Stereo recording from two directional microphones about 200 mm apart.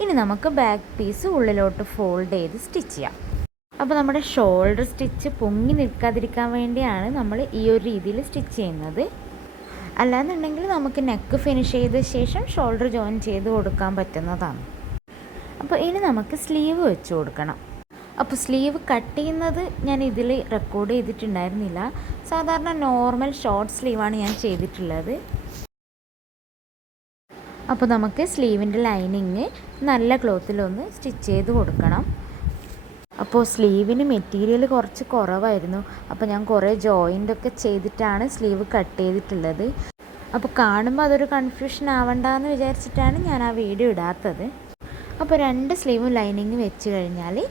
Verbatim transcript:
ഇനി നമുക്ക് back piece ഉള്ളിലോട്ട് ഫോൾഡ് ചെയ്ത് സ്റ്റിച്ച് ചെയ്യാം. അപ്പോൾ നമ്മുടെ ഷോൾഡർ സ്റ്റിച്ച് പൊങ്ങി നിൽക്കാതിരിക്കാൻ വേണ്ടിയാണ് നമ്മൾ ഈ ഒരു രീതിയിൽ സ്റ്റിച്ച് ചെയ്യുന്നത്. അല്ലാന്നുണ്ടെങ്കിൽ നമുക്ക് നെക്ക് ഫിനിഷ് ചെയ്ത ശേഷം ഷോൾഡർ ജോയിൻ ചെയ്ത് കൊടുക്കാൻ പറ്റുന്നതാണ്. അപ്പോൾ ഇനി നമുക്ക് സ്ലീവ് വെച്ച് കൊടുക്കണം. അപ്പോൾ സ്ലീവ് കട്ട് ചെയ്യുന്നത് ഞാൻ ഇതിൽ റെക്കോർഡ് ചെയ്തിട്ടുണ്ടായിരുന്നില്ല. സാധാരണ നോർമൽ ഷോർട്ട് സ്ലീവാണ് ഞാൻ ചെയ്തിട്ടുള്ളത്. അപ്പോൾ നമുക്ക് സ്ലീവിൻ്റെ ലൈനിങ് നല്ല ക്ലോത്തിലൊന്ന് സ്റ്റിച്ച് ചെയ്ത് കൊടുക്കണം. അപ്പോൾ സ്ലീവിന് മെറ്റീരിയൽ കുറച്ച് കുറവായിരുന്നു. അപ്പോൾ ഞാൻ കുറേ ജോയിൻ്റൊക്കെ ചെയ്തിട്ടാണ് സ്ലീവ് കട്ട് ചെയ്തിട്ടുള്ളത്. അപ്പോൾ കാണുമ്പോൾ അതൊരു കൺഫ്യൂഷൻ ആവണ്ടെന്ന് വിചാരിച്ചിട്ടാണ് ഞാൻ ആ വീഡിയോ ഇടാത്തത്. അപ്പോൾ രണ്ട് സ്ലീവും ലൈനിങ് വെച്ച് കഴിഞ്ഞാൽ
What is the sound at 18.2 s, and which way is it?
A woman's voice, centre (ahead or behind).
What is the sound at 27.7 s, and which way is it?
A woman's voice, 5° right (ahead or behind).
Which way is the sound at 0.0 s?
10° right (ahead or behind).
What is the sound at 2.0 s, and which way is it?
A woman's voice, 25° right (ahead or behind).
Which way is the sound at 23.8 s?
10° right (ahead or behind).